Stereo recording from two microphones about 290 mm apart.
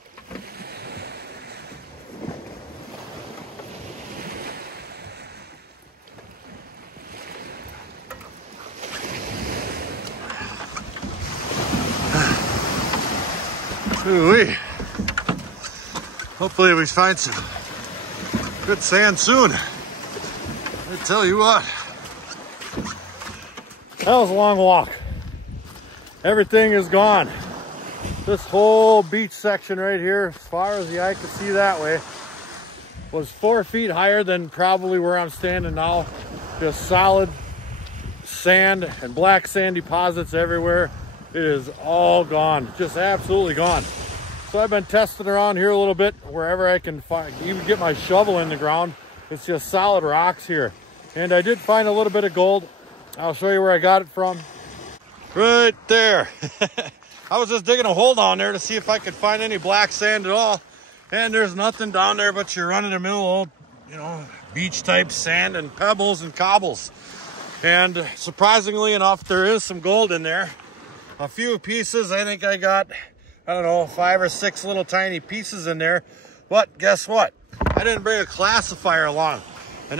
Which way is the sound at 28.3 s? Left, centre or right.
Centre.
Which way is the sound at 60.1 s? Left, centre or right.
Centre.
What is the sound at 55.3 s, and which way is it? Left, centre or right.
Speech, centre.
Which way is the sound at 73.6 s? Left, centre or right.
Centre.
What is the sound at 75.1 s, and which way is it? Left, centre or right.
A man's voice, right.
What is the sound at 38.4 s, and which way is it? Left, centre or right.
Speech, centre.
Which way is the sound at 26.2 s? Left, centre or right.
Centre.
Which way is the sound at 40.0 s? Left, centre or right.
Centre.